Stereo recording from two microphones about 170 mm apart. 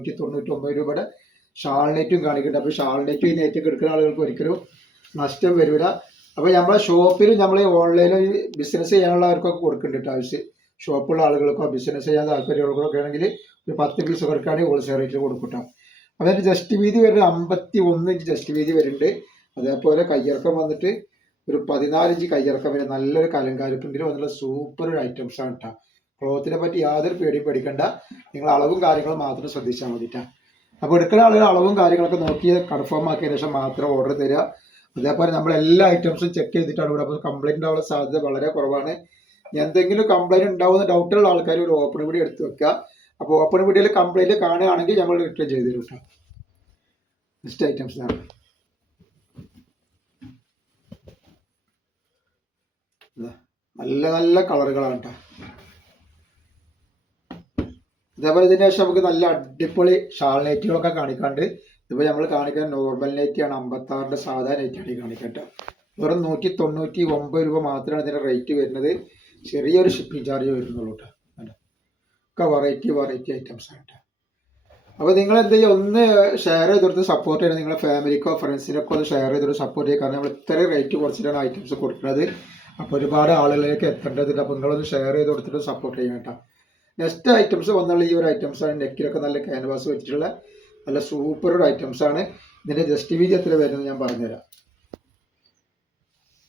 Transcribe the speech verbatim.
നൂറ്റി തൊണ്ണൂറ്റൊമ്പത് രൂപയുടെ ഷാൾനെറ്റും കാണിക്കുന്നുണ്ട്. അപ്പോൾ ഷാൾനെറ്റും ഈ നെറ്റൊക്കെ എടുക്കുന്ന ആളുകൾക്ക് ഒരിക്കലും നഷ്ടം വരില്ല. അപ്പോൾ നമ്മളെ ഷോപ്പിൽ നമ്മൾ ഓൺലൈനിൽ ബിസിനസ് ചെയ്യാനുള്ളവർക്കൊക്കെ കൊടുക്കുന്നുണ്ട്. ആവശ്യം ഷോപ്പുള്ള ആളുകൾക്കോ ബിസിനസ് ചെയ്യാൻ താല്പര്യമുള്ളവർക്കൊക്കെ ആണെങ്കിൽ ഒരു പത്ത് പീസ് കൊടുക്കുകയാണെങ്കിൽ ഹോൾസെയിൽ റേറ്റിൽ കൊടുക്കട്ടോ. അതിൻ്റെ ജസ്റ്റ് വീതി വരുന്നത് അമ്പത്തി ഒന്ന് ഇഞ്ച് ജസ്റ്റ് വീതി വരുന്നുണ്ട്. അതേപോലെ കയ്യിറക്കം വന്നിട്ട് ഒരു പതിനാല് ഇഞ്ച് കയ്യിറക്കം വരെ നല്ലൊരു കലങ്കാരി പ്രിന്റിൽ വന്നുള്ള സൂപ്പർ ഒരു ഐറ്റംസ് ആണ് കേട്ടോ. ക്ലോത്തിനെ പറ്റി യാതൊരു പേടിയും പേടിക്കണ്ട, നിങ്ങൾ അളവും കാര്യങ്ങളും മാത്രം ശ്രദ്ധിച്ചാൽ മതിട്ടാ. അപ്പോൾ എടുക്കുന്ന ആളുകൾ അളവും കാര്യങ്ങളൊക്കെ നോക്കി കൺഫേം ആക്കിയതിന് ശേഷം മാത്രം ഓർഡർ തരിക. അതേപോലെ നമ്മൾ എല്ലാ ഐറ്റംസും ചെക്ക് ചെയ്തിട്ടാണ് ഇവിടെ. അപ്പോൾ കംപ്ലൈൻറ്റ് ഉണ്ടാവാനുള്ള സാധ്യത വളരെ കുറവാണ്. എന്തെങ്കിലും കംപ്ലൈൻറ്റ് ഉണ്ടാവുന്ന ഡൗട്ടുള്ള ആൾക്കാർ ഒരു ഓപ്പൺ വീഡിയോ എടുത്ത് വെക്കുക. അപ്പോൾ ഓപ്പൺ വീഡിയോയിൽ കംപ്ലൈൻറ്റ് കാണുകയാണെങ്കിൽ നമ്മൾ റിട്ടേൺ ചെയ്ത് തരും കേട്ടോ. നെക്സ്റ്റ് ഐറ്റംസ് ആണ് നല്ല നല്ല കളറുകളാണ് കേട്ടോ. അതേപോലെ ഇതിന് ശേഷം നമുക്ക് നല്ല അടിപൊളി ഷാൾ നെറ്റുകളൊക്കെ കാണിക്കാണ്ട്. ഇതിപ്പോൾ നമ്മൾ കാണിക്കാൻ നോർമൽ നെറ്റാണ്, അമ്പത്താറിൻ്റെ സാധാരണ നെറ്റാണ് കാണിക്കാൻ കേട്ടോ. വെറും നൂറ്റി തൊണ്ണൂറ്റി ഒമ്പത് രൂപ മാത്രമാണ് ഇതിൻ്റെ റേറ്റ് വരുന്നത്. ചെറിയൊരു ഷിപ്പിംഗ് ചാർജ് വരുന്നുള്ളൂ കേട്ടോ. ഒക്കെ വെറൈറ്റി വെറൈറ്റി ഐറ്റംസ് ആണ് കേട്ടോ. അപ്പോൾ നിങ്ങൾ എന്ത് ചെയ്യുക, ഒന്ന് ഷെയർ ചെയ്തെടുത്ത് സപ്പോർട്ട് ചെയ്യണം. നിങ്ങളുടെ ഫാമിലിക്കോ ഫ്രണ്ട്സിനൊക്കെ ഒന്ന് ഷെയർ ചെയ്തിട്ട് സപ്പോർട്ട് ചെയ്യുക. കാരണം നമ്മൾ ഇത്രയും റേറ്റ് കുറച്ചിട്ടാണ് ഐറ്റംസ് കൊടുക്കുന്നത്. അപ്പോൾ ഒരുപാട് ആളുകളിലേക്ക് എത്തേണ്ടതുണ്ട്. അപ്പോൾ നിങ്ങളൊന്ന് ഷെയർ ചെയ്ത് കൊടുത്തിട്ട് സപ്പോർട്ട് ചെയ്യണം കേട്ടോ. നെക്സ്റ്റ് ഐറ്റംസ് വന്നുള്ള ഈ ഒരു ഐറ്റംസാണ്. നെക്കിലൊക്കെ നല്ല ക്യാൻവാസ് വെച്ചിട്ടുള്ള നല്ല സൂപ്പർ ഒരു ഐറ്റംസാണ്. ഇതിൻ്റെ ജസ്റ്റ് വീതി എത്ര വരുന്നത് ഞാൻ പറഞ്ഞുതരാം.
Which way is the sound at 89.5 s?
5° left (ahead or behind).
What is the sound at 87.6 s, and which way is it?
Speech, 10° left (ahead or behind).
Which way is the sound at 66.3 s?
10° left (ahead or behind).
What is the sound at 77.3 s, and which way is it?
A man's voice, 10° left (ahead or behind).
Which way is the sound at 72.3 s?
10° left (ahead or behind).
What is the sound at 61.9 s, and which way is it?
Speech, 20° left (ahead or behind).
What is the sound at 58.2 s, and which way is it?
Speech, 5° left (ahead or behind).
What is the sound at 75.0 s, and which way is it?
Speech, 10° left (ahead or behind).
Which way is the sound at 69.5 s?
10° left (ahead or behind).